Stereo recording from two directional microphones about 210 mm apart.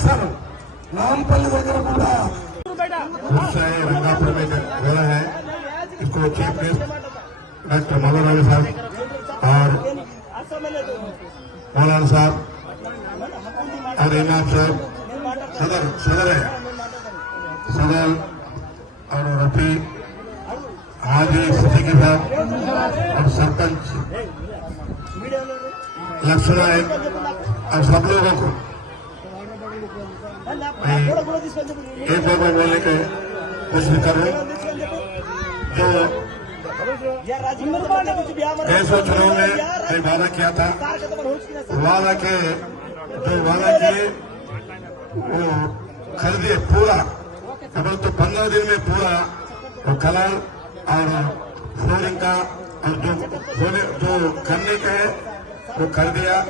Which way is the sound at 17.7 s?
50° right (ahead or behind).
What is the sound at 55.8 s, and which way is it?
Speech, 50° right (ahead or behind).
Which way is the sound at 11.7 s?
40° right (ahead or behind).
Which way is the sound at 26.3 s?
50° right (ahead or behind).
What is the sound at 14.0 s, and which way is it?
A man's voice, 50° right (ahead or behind).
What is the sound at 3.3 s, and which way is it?
A man's voice, 50° right (ahead or behind).